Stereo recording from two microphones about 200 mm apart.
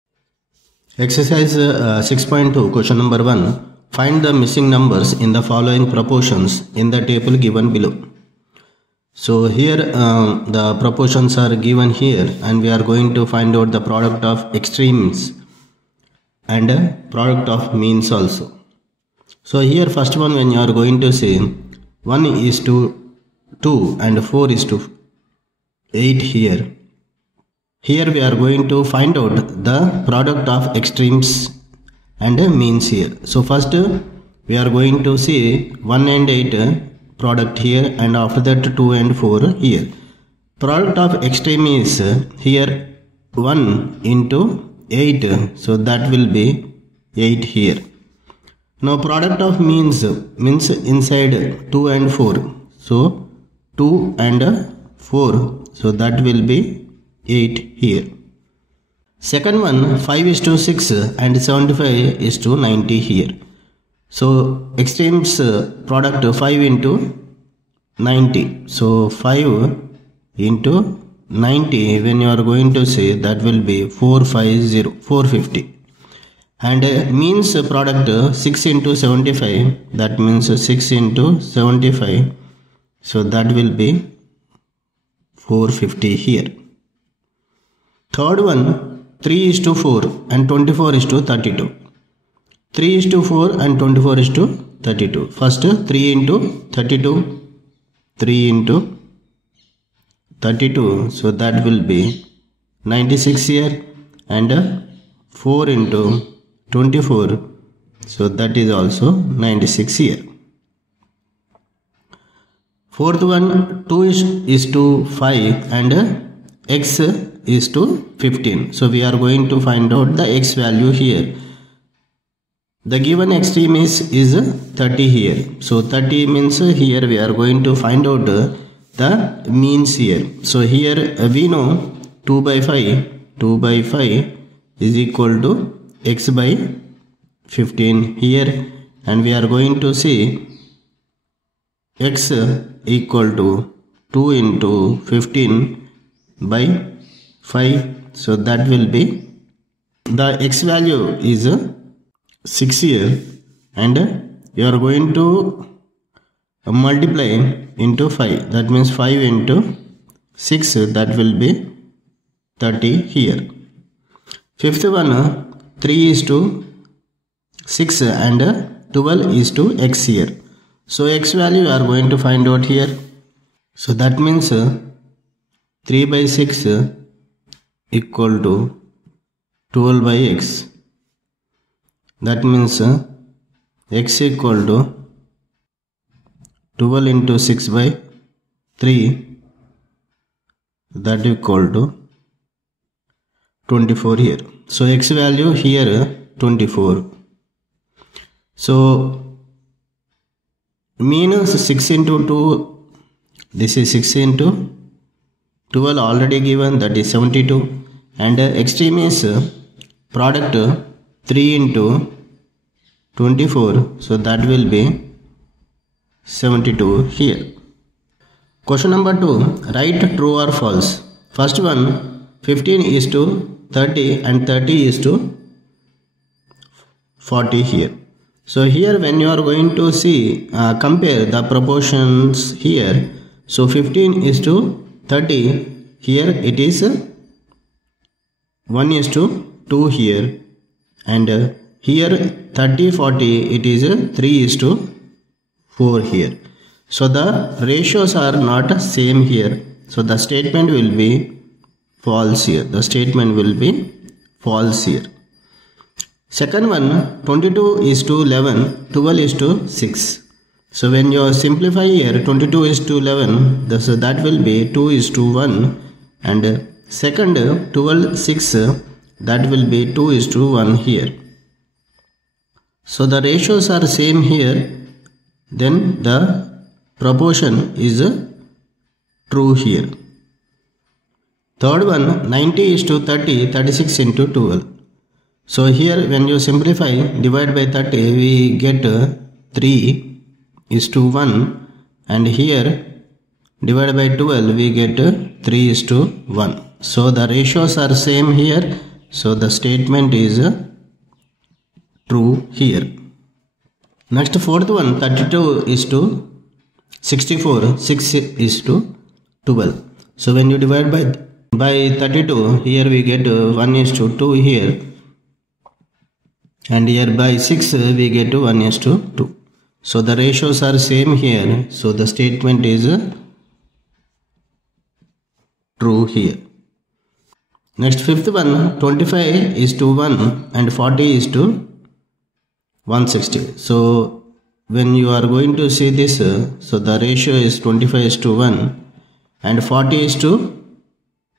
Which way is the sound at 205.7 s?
30° right (ahead or behind).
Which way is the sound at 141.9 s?
30° right (ahead or behind).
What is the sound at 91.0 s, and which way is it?
A man's voice, 30° right (ahead or behind).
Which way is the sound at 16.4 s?
30° right (ahead or behind).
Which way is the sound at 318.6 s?
35° right (ahead or behind).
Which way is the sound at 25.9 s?
30° right (ahead or behind).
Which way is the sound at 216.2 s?
35° right (ahead or behind).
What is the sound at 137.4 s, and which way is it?
Speech, 30° right (ahead or behind).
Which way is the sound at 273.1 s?
30° right (ahead or behind).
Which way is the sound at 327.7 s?
30° right (ahead or behind).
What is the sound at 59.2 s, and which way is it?
Speech, 30° right (ahead or behind).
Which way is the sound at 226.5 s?
30° right (ahead or behind).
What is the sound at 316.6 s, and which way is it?
A man's voice, 35° right (ahead or behind).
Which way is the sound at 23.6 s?
35° right (ahead or behind).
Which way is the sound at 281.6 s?
30° right (ahead or behind).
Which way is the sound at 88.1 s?
30° right (ahead or behind).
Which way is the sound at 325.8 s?
25° right (ahead or behind).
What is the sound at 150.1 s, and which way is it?
A man's voice, 30° right (ahead or behind).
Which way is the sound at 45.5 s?
35° right (ahead or behind).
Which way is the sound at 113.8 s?
30° right (ahead or behind).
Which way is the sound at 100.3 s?
30° right (ahead or behind).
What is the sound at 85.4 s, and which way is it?
Mantra, 35° right (ahead or behind).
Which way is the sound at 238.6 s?
35° right (ahead or behind).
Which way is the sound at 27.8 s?
30° right (ahead or behind).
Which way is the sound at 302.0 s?
30° right (ahead or behind).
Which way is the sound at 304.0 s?
25° right (ahead or behind).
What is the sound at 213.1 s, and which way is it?
A man's voice, 35° right (ahead or behind).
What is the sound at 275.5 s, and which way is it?
A man's voice, 30° right (ahead or behind).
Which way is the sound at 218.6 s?
25° right (ahead or behind).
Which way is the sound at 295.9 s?
30° right (ahead or behind).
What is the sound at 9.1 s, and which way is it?
Speech, 30° right (ahead or behind).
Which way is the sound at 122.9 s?
30° right (ahead or behind).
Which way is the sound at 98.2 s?
30° right (ahead or behind).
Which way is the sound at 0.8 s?
25° right (ahead or behind).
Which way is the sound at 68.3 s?
30° right (ahead or behind).